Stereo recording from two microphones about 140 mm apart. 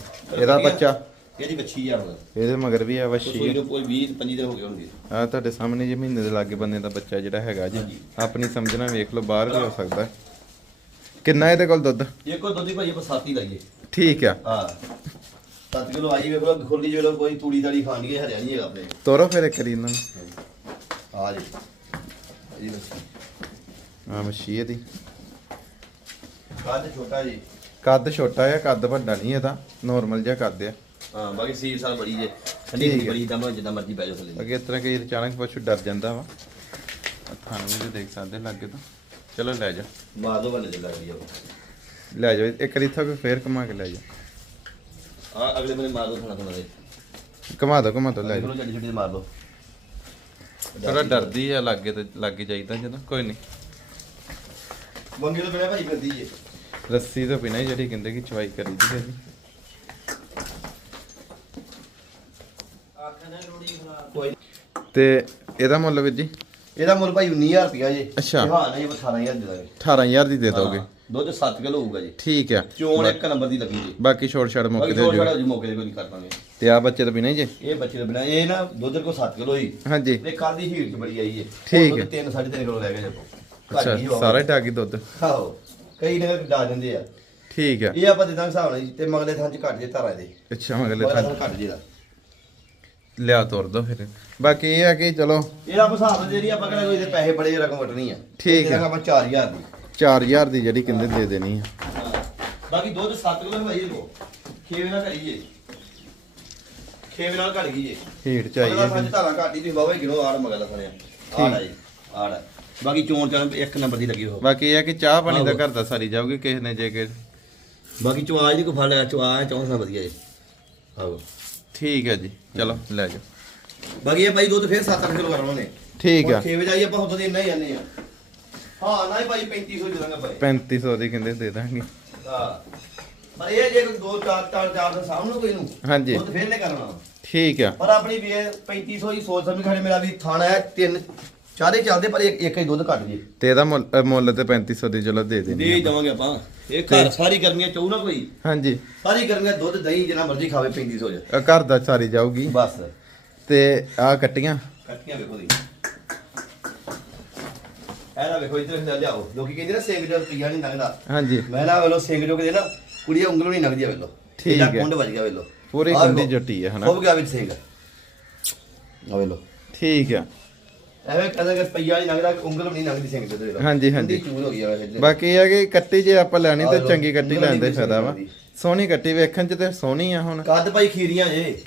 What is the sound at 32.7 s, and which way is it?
Speech, 20° right (ahead or behind).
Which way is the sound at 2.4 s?
25° right (ahead or behind).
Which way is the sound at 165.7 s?
20° right (ahead or behind).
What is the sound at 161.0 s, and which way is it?
A man's voice, 20° right (ahead or behind).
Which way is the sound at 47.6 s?
25° right (ahead or behind).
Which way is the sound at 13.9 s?
20° right (ahead or behind).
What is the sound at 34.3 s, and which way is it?
Speech, 15° right (ahead or behind).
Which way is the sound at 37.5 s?
10° right (ahead or behind).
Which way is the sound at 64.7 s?
10° right (ahead or behind).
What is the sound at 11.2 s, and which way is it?
A man's voice, 20° right (ahead or behind).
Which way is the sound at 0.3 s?
15° right (ahead or behind).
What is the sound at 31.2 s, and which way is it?
Speech, 15° left (ahead or behind).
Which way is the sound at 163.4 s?
55° right (ahead or behind).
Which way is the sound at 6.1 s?
10° right (ahead or behind).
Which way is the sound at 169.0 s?
45° right (ahead or behind).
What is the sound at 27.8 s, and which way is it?
Speech, 15° right (ahead or behind).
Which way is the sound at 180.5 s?
55° right (ahead or behind).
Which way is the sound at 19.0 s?
25° right (ahead or behind).